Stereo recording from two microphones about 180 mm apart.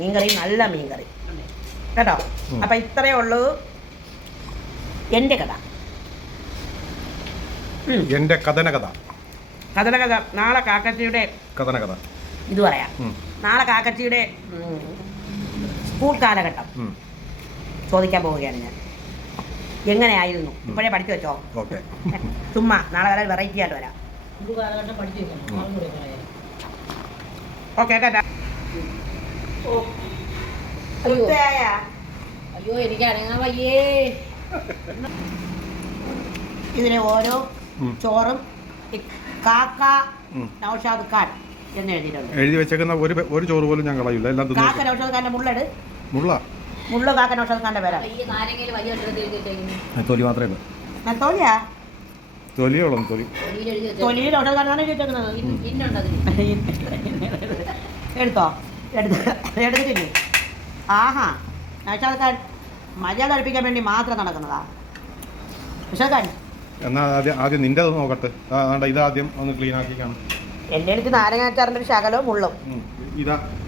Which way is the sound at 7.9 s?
10° right (ahead or behind).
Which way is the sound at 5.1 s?
10° right (ahead or behind).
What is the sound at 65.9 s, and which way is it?
A woman's voice, 30° right (ahead or behind).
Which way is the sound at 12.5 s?
10° right (ahead or behind).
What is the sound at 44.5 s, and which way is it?
A woman's voice, 35° right (ahead or behind).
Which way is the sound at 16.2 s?
15° right (ahead or behind).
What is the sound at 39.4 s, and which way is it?
A woman's voice, 30° right (ahead or behind).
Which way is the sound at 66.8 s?
15° left (ahead or behind).